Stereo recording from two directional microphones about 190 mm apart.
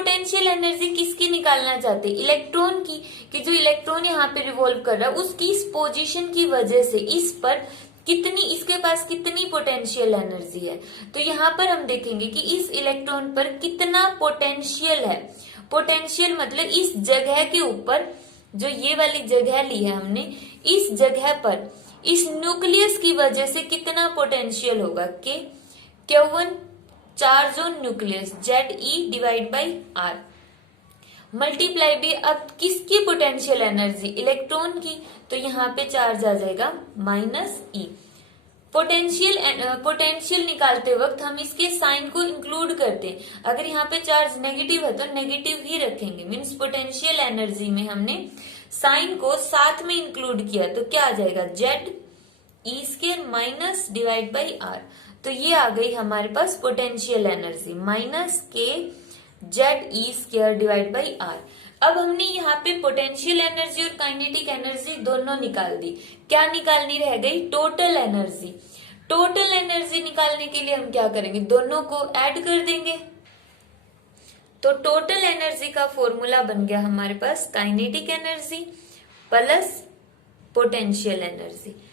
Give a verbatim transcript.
Potential energy किसकी निकालना चाहते हैं, इलेक्ट्रॉन की, कि जो इलेक्ट्रॉन यहाँ पे रिवॉल्व कर रहा है उसकी इस पोजीशन की वजह से इस पर कितनी, इसके पास कितनी पोटेंशियल एनर्जी है। तो यहाँ पर हम देखेंगे कि इस इलेक्ट्रॉन पर कितना पोटेंशियल है। पोटेंशियल मतलब इस जगह के ऊपर, जो ये वाली जगह ली है हमने, इस जगह पर इस न्यूक्लियस की वजह से कितना पोटेंशियल होगा, के Q one charge on nucleus Z E divide by are multiply भी अब किसकी पोटेंशियल एनर्जी, इलेक्ट्रॉन की, तो यहाँ पे चार्ज आ जाएगा माइनस ई। पोटेंशियल पोटेंशियल निकालते वक्त हम इसके साइन को इंक्लूड करते हैं। अगर यहाँ पे चार्ज नेगेटिव है तो नेगेटिव ही रखेंगे, मीन्स पोटेंशियल एनर्जी में हमने साइन को साथ में इंक्लूड किया तो क्या आ जाएगा, Z E square minus divide by are. तो ये आ गई हमारे पास पोटेंशियल एनर्जी माइनस के Z E square divide by are. अब हमने यहाँ पे पोटेंशियल एनर्जी और काइनेटिक एनर्जी दोनों निकाल दी। क्या निकालनी रह गई, टोटल एनर्जी। टोटल एनर्जी निकालने के लिए हम क्या करेंगे, दोनों को ऐड कर देंगे। तो टोटल एनर्जी का फॉर्मूला बन गया हमारे पास kinetic energy plus potential energy.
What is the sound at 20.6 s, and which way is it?
A woman's voice, 25° right (ahead or behind).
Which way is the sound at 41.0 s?
20° right (ahead or behind).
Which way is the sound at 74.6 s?
50° right (ahead or behind).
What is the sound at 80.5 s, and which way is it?
A woman's voice, 50° right (ahead or behind).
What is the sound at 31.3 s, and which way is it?
A woman's voice, 25° right (ahead or behind).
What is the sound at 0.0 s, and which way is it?
Speech, 20° right (ahead or behind).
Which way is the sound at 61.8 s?
35° right (ahead or behind).